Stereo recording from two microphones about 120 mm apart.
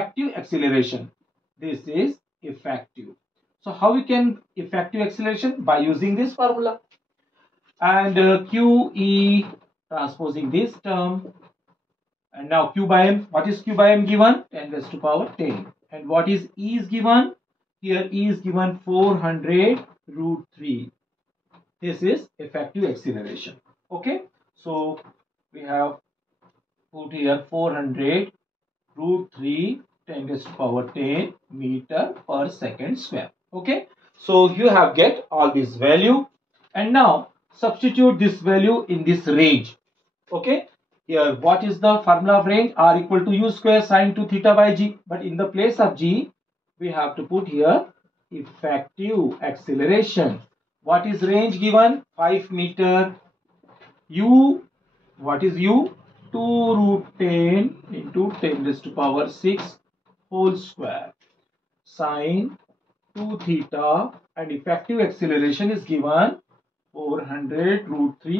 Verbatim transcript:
effective acceleration. This is effective. So how we can effective acceleration? By using this formula. And uh, Q E transposing this term. And now Q by M. What is Q by M given? ten raised to power ten. And what is E is given? Here E is given four hundred root three. This is effective acceleration. Okay. So we have put here four hundred root three ten raised to power ten meter per second square. Okay. So you have get all this value. And now substitute this value in this range. Okay. Here, what is the formula of range? R equal to U square sine two theta by G. But in the place of G, we have to put here effective acceleration. What is range given? five meter. U, what is U? two root ten into ten raised to power six whole square. Sine two theta, and effective acceleration is given four hundred root three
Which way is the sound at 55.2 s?
15° right (ahead or behind).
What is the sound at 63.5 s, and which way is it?
Speech, 10° left (ahead or behind).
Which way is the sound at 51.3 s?
15° right (ahead or behind).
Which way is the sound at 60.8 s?
15° left (ahead or behind).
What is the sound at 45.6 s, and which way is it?
Speech, centre (ahead or behind).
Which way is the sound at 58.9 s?
Centre (ahead or behind).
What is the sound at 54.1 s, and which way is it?
Speech, 5° right (ahead or behind).